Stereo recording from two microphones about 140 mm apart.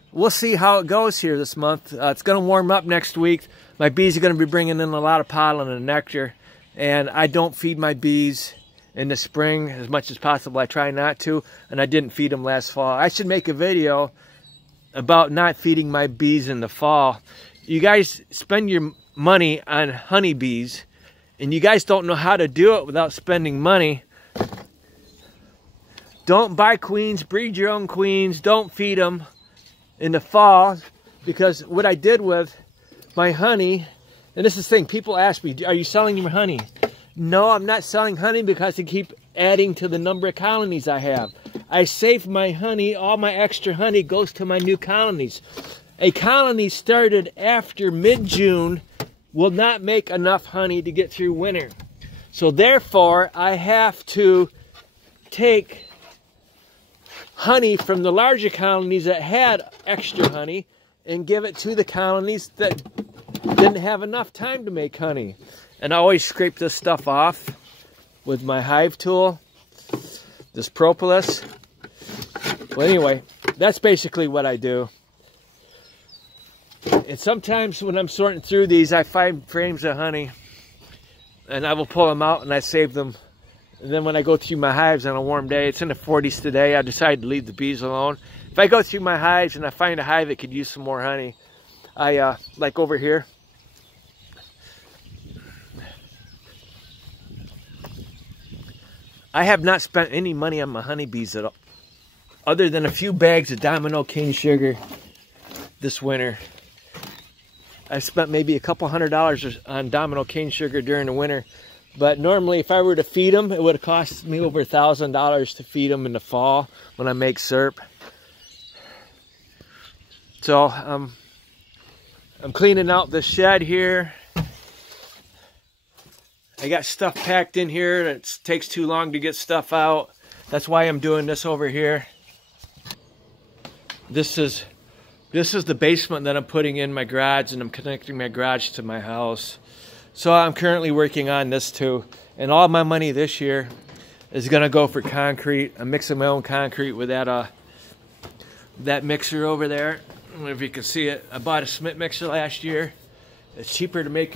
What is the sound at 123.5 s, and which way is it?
Speech, 10° left (ahead or behind).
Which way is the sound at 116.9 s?
25° left (ahead or behind).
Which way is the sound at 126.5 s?
5° left (ahead or behind).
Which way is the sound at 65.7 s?
5° left (ahead or behind).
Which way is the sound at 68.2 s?
40° left (ahead or behind).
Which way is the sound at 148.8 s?
10° left (ahead or behind).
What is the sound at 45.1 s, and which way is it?
Speech, 40° left (ahead or behind).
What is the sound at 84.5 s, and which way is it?
Speech, 20° left (ahead or behind).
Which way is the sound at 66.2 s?
20° left (ahead or behind).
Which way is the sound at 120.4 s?
15° left (ahead or behind).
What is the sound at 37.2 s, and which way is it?
Speech, 20° left (ahead or behind).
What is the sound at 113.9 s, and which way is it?
Speech, 70° left (ahead or behind).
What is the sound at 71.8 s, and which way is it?
Wood, 30° left (ahead or behind).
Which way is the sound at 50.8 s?
60° left (ahead or behind).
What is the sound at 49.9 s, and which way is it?
Speech, 35° left (ahead or behind).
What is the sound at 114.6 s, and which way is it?
Speech, 35° left (ahead or behind).